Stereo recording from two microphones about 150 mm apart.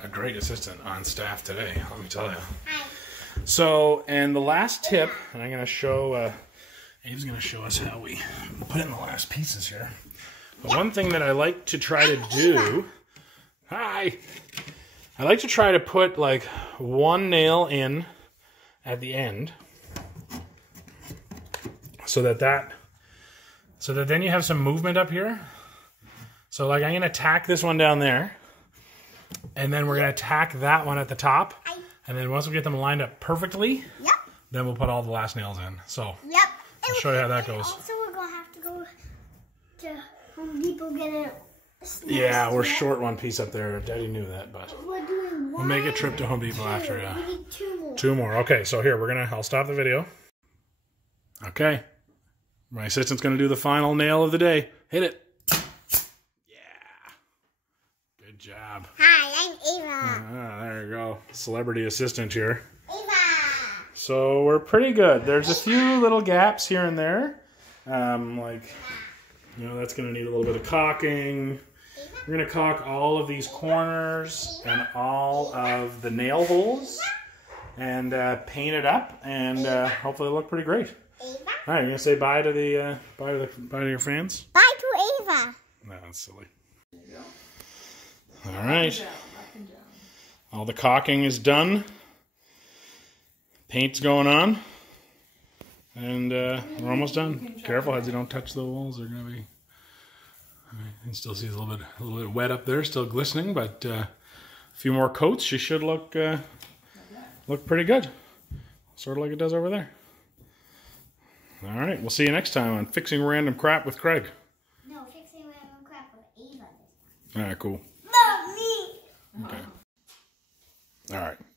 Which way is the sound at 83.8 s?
15° right (ahead or behind).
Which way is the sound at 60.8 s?
5° right (ahead or behind).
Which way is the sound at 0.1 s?
10° right (ahead or behind).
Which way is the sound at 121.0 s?
10° left (ahead or behind).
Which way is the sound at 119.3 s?
15° left (ahead or behind).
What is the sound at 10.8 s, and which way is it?
Speech, 5° right (ahead or behind).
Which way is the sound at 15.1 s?
Centre (ahead or behind).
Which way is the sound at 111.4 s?
Centre (ahead or behind).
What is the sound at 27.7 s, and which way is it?
Speech, centre (ahead or behind).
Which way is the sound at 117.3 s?
Centre (ahead or behind).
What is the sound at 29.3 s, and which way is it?
Speech, 10° right (ahead or behind).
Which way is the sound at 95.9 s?
Centre (ahead or behind).